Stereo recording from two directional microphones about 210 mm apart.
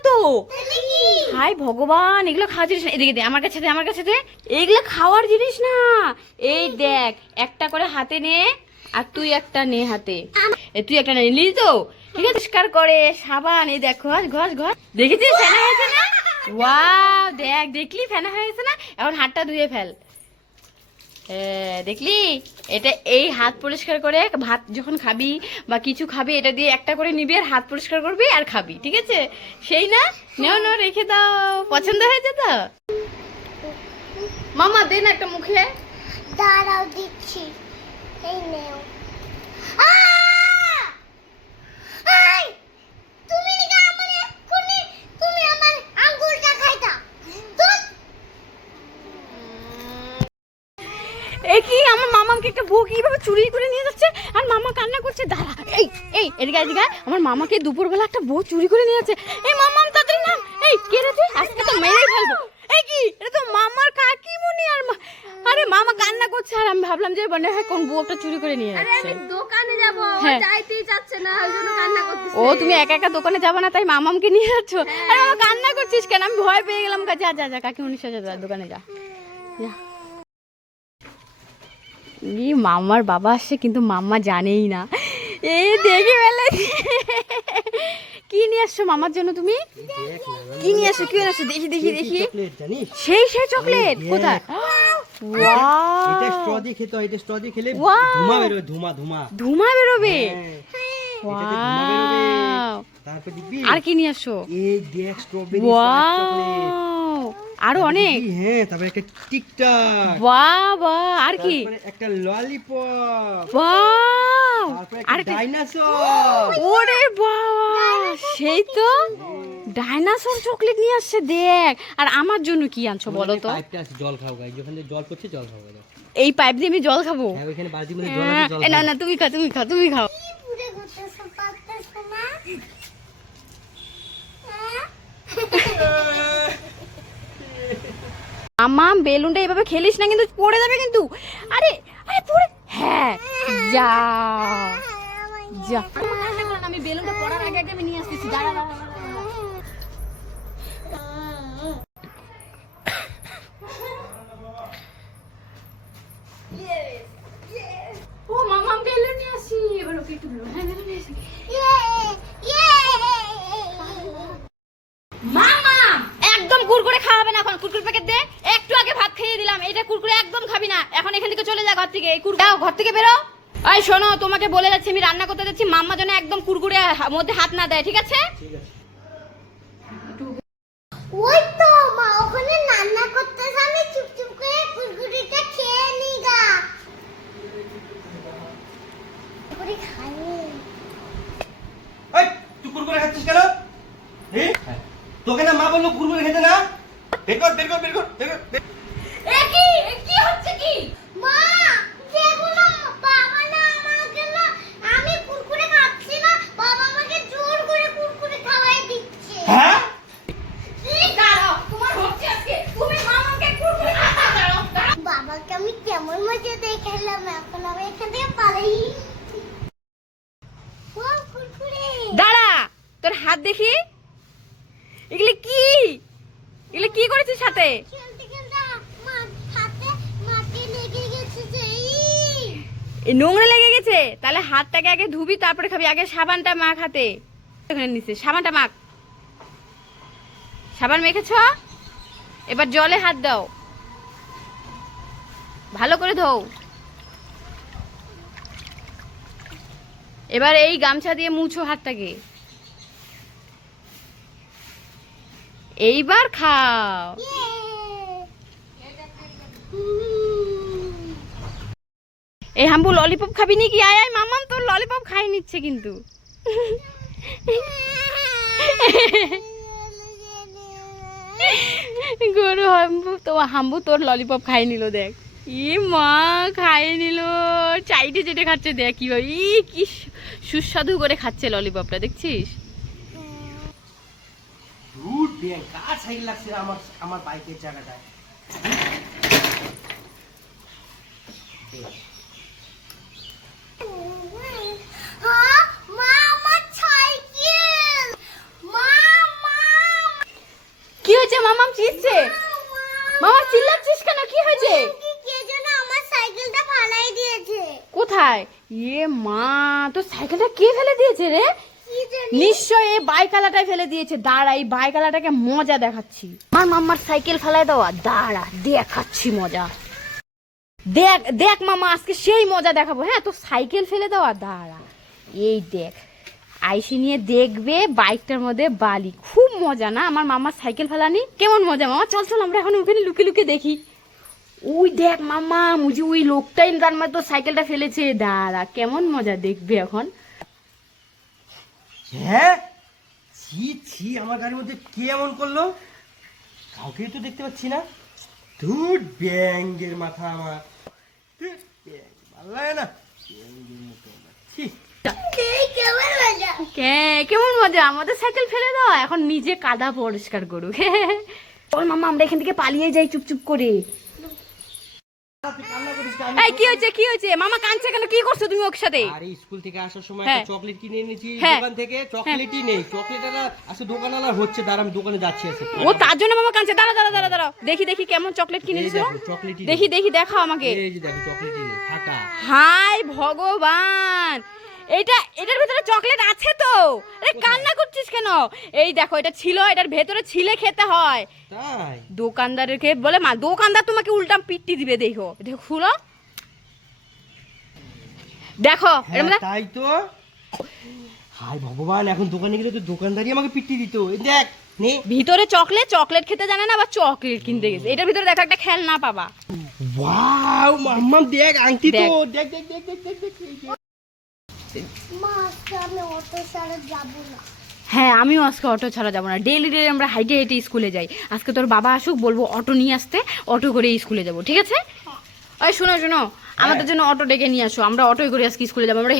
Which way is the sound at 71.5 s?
15° right (ahead or behind).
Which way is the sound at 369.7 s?
20° right (ahead or behind).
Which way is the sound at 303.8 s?
20° right (ahead or behind).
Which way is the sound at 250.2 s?
Centre (ahead or behind).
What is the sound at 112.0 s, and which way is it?
Speech, 50° right (ahead or behind).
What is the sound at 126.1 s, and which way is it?
Speech, centre (ahead or behind).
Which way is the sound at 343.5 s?
25° right (ahead or behind).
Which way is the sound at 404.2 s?
35° right (ahead or behind).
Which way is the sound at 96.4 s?
25° right (ahead or behind).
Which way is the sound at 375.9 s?
Centre (ahead or behind).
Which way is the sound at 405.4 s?
Centre (ahead or behind).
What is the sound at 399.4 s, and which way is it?
Speech, 15° right (ahead or behind).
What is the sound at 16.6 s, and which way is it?
A woman's voice, 5° left (ahead or behind).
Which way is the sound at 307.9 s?
10° right (ahead or behind).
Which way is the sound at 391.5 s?
25° right (ahead or behind).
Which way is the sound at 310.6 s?
Centre (ahead or behind).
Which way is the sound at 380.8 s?
45° right (ahead or behind).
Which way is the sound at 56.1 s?
Centre (ahead or behind).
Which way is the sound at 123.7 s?
45° right (ahead or behind).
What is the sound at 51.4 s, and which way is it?
Speech, 5° left (ahead or behind).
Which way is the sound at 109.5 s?
35° right (ahead or behind).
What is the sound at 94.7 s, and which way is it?
Cat, 15° left (ahead or behind).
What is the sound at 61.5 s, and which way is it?
Speech, 25° right (ahead or behind).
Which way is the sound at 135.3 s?
Centre (ahead or behind).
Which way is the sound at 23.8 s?
5° left (ahead or behind).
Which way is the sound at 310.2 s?
15° right (ahead or behind).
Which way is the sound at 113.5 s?
5° left (ahead or behind).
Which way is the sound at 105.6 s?
5° left (ahead or behind).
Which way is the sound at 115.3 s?
45° right (ahead or behind).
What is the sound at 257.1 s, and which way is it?
Baby cry, 20° right (ahead or behind).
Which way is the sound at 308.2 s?
5° left (ahead or behind).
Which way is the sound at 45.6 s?
15° right (ahead or behind).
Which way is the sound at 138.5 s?
Centre (ahead or behind).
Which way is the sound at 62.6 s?
5° left (ahead or behind).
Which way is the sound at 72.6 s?
Centre (ahead or behind).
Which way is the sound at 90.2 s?
5° left (ahead or behind).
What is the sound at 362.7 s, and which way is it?
Speech, 10° right (ahead or behind).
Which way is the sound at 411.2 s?
45° right (ahead or behind).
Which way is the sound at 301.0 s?
Centre (ahead or behind).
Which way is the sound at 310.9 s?
20° right (ahead or behind).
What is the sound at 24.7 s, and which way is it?
A woman's voice, 25° left (ahead or behind).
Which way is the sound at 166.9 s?
5° right (ahead or behind).